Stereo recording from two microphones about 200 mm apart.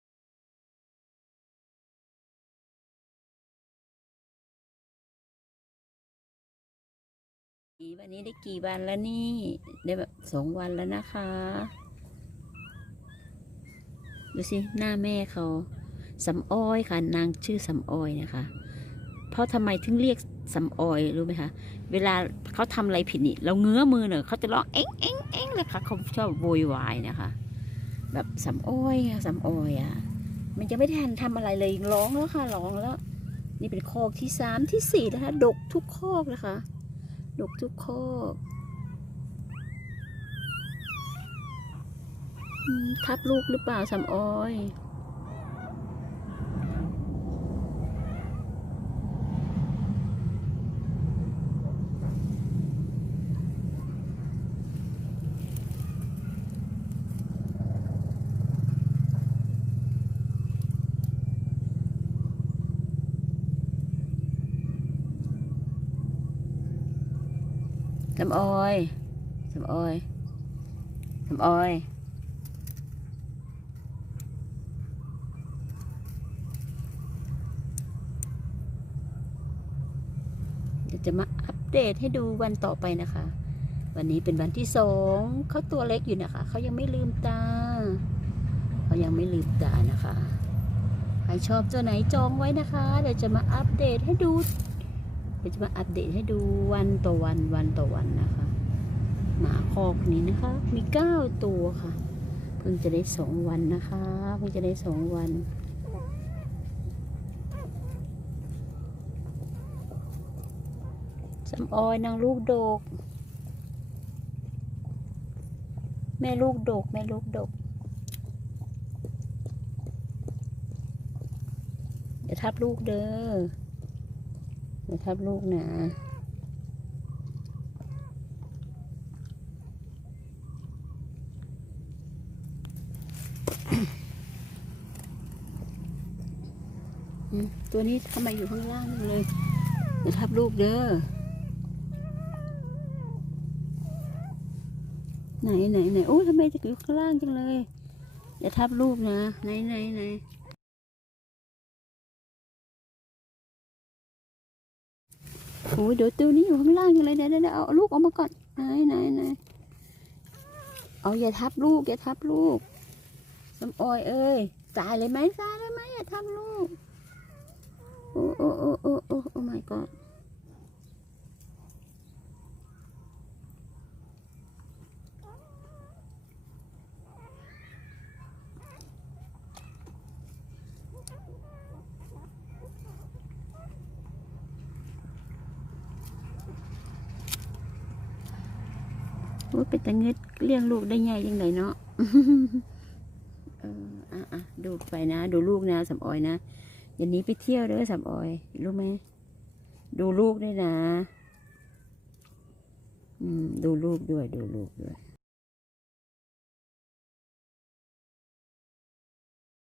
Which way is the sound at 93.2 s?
5° left (ahead or behind).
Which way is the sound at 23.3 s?
5° left (ahead or behind).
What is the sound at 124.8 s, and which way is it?
Speech, centre (ahead or behind).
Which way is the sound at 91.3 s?
Centre (ahead or behind).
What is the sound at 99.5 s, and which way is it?
Speech, 5° left (ahead or behind).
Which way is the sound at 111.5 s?
5° left (ahead or behind).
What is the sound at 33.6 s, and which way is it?
Speech, centre (ahead or behind).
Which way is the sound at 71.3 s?
5° left (ahead or behind).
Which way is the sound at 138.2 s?
25° left (ahead or behind).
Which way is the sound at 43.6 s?
Centre (ahead or behind).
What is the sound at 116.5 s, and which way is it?
Speech, 5° left (ahead or behind).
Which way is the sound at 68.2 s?
Centre (ahead or behind).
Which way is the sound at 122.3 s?
Centre (ahead or behind).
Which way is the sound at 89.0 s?
Centre (ahead or behind).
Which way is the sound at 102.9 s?
10° left (ahead or behind).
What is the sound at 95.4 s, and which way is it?
A woman's voice, 5° left (ahead or behind).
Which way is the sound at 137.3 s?
10° left (ahead or behind).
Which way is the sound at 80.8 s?
5° left (ahead or behind).